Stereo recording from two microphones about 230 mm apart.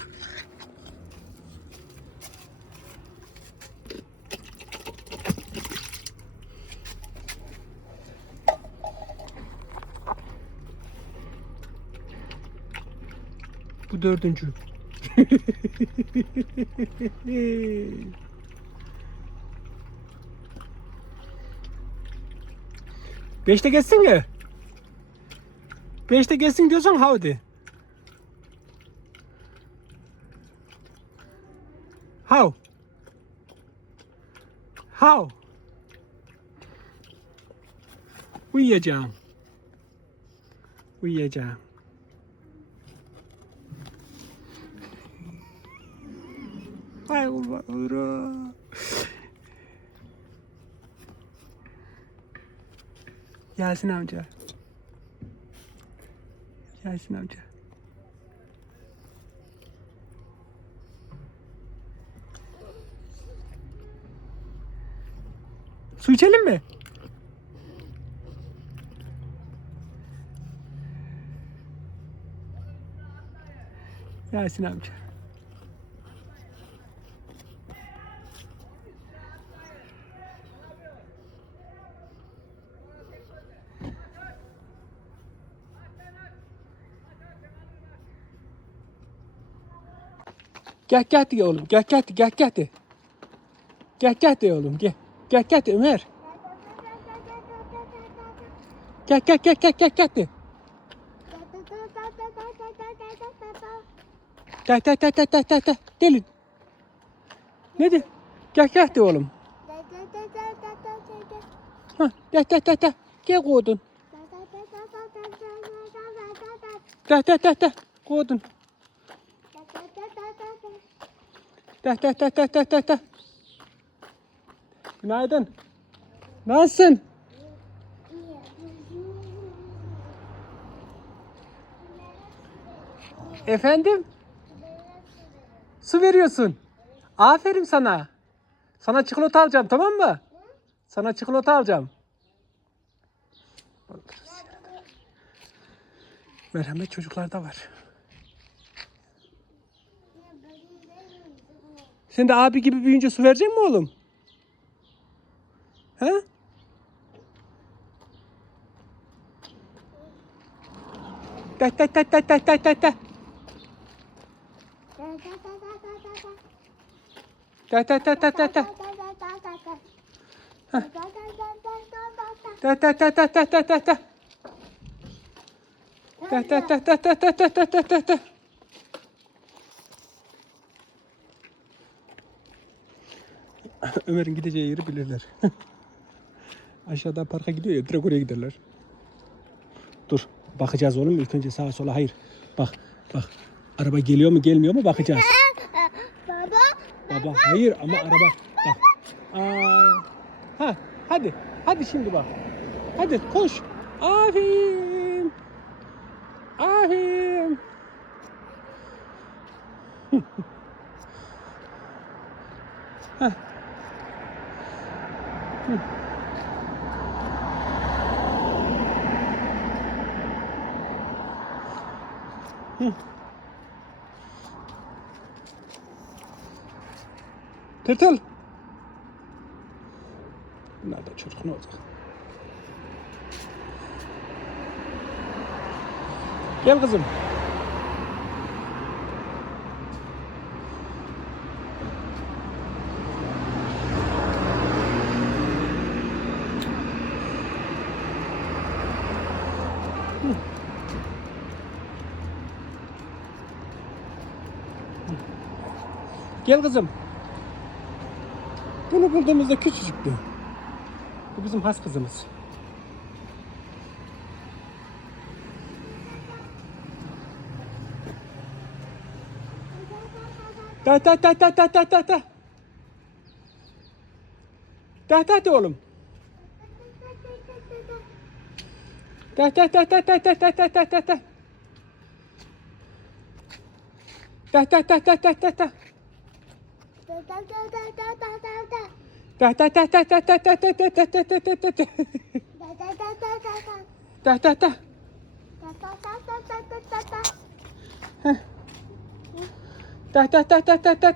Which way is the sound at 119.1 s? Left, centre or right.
Centre.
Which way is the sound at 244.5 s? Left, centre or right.
Centre.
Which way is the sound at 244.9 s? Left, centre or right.
Right.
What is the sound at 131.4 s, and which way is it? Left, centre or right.
Music, centre.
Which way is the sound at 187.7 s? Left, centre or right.
Right.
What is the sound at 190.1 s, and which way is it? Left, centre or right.
Speech, centre.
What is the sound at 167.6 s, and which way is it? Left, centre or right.
Speech, centre.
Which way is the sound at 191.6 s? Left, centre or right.
Centre.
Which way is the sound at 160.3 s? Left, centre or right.
Centre.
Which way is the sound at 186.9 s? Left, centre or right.
Centre.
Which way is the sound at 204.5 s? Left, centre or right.
Right.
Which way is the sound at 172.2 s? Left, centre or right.
Centre.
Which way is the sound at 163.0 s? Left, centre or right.
Centre.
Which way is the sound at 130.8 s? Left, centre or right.
Centre.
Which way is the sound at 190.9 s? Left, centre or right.
Centre.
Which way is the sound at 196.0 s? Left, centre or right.
Left.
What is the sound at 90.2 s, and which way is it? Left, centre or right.
Speech, centre.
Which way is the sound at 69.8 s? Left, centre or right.
Right.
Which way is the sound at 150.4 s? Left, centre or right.
Centre.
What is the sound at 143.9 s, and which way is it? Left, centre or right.
Speech, centre.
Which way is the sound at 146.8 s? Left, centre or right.
Centre.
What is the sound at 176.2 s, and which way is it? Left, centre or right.
Speech, centre.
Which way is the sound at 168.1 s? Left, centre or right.
Centre.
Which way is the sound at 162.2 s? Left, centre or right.
Centre.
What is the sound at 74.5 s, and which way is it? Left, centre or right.
Speech, centre.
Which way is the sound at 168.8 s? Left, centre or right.
Centre.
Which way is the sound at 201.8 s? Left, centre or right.
Left.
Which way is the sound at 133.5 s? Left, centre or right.
Centre.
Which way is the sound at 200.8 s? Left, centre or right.
Left.